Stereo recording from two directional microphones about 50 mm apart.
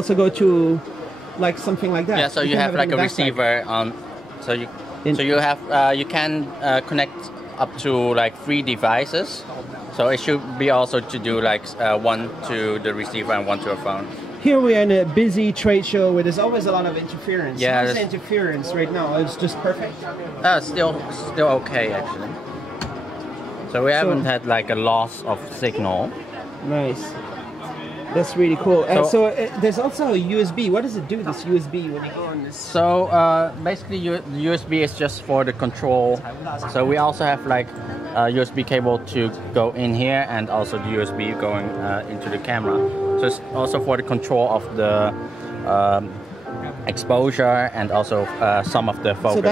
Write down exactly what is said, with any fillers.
Also go to like something like that. Yeah, so you, you have, have like a receiver on, so you in so you have uh, you can uh, connect up to like three devices. So it should be also to do like uh, one to the receiver and one to a phone. Here we are in a busy trade show where there's always a lot of interference. Yeah, how's the interference right now? It's just perfect. Uh, still, still okay actually. So we haven't so, had like a loss of signal. Nice. That's really cool. And so, so uh, there's also a U S B. What does it do, this U S B, when you go on this? So uh, basically U U S B is just for the control. So we also have like a U S B cable to go in here and also the U S B going uh, into the camera. So it's also for the control of the um, exposure and also uh, some of the focus. So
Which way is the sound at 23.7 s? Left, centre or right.
Left.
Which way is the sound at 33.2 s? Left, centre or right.
Centre.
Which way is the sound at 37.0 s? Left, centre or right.
Right.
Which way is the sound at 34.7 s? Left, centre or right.
Centre.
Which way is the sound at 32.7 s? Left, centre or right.
Centre.